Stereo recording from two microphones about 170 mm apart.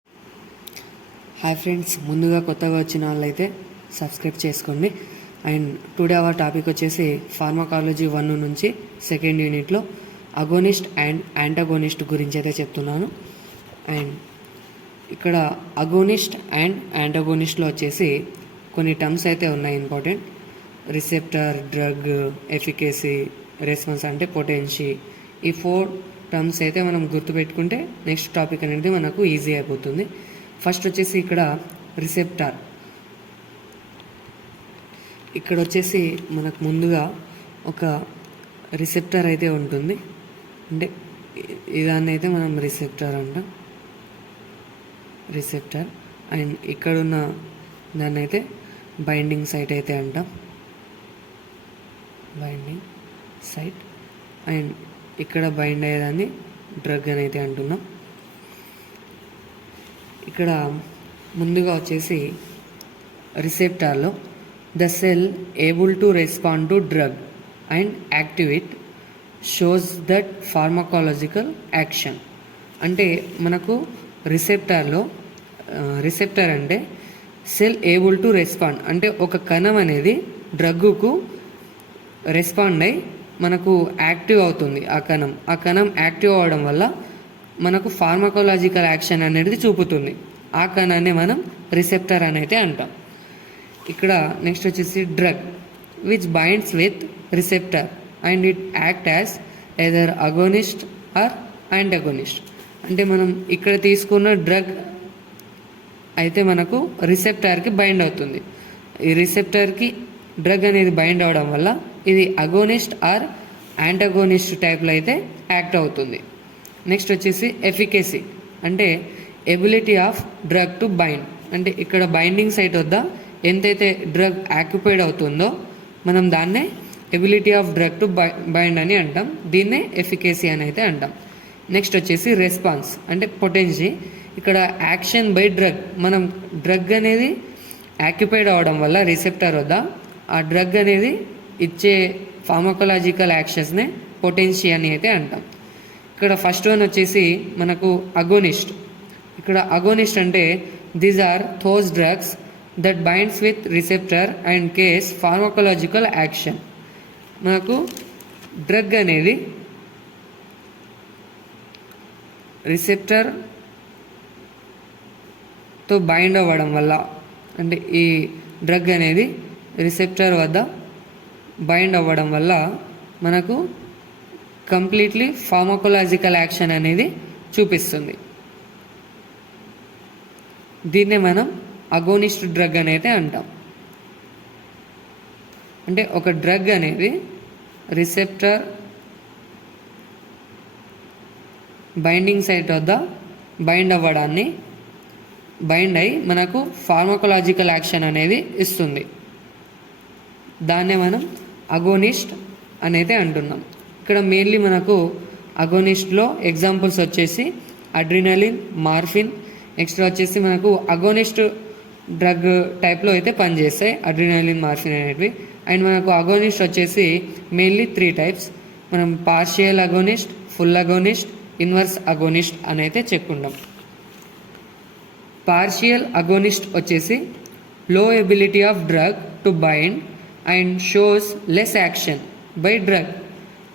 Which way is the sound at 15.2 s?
55° right (ahead or behind).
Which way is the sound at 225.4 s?
65° right (ahead or behind).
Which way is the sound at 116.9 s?
65° right (ahead or behind).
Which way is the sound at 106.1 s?
55° right (ahead or behind).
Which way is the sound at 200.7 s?
55° right (ahead or behind).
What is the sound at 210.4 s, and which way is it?
A woman's voice, 55° right (ahead or behind).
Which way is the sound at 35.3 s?
50° right (ahead or behind).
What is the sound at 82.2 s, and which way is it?
A man's voice, 65° right (ahead or behind).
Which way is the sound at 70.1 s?
65° right (ahead or behind).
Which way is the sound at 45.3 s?
60° right (ahead or behind).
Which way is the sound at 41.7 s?
55° right (ahead or behind).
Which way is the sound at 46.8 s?
55° right (ahead or behind).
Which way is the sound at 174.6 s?
65° right (ahead or behind).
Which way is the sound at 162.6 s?
65° right (ahead or behind).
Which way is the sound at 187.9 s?
60° right (ahead or behind).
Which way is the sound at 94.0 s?
60° right (ahead or behind).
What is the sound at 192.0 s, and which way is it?
A woman's voice, 60° right (ahead or behind).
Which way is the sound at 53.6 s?
45° right (ahead or behind).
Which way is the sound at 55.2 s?
60° right (ahead or behind).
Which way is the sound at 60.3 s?
60° right (ahead or behind).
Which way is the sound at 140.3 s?
60° right (ahead or behind).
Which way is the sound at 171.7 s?
60° right (ahead or behind).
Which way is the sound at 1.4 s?
45° right (ahead or behind).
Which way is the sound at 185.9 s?
60° right (ahead or behind).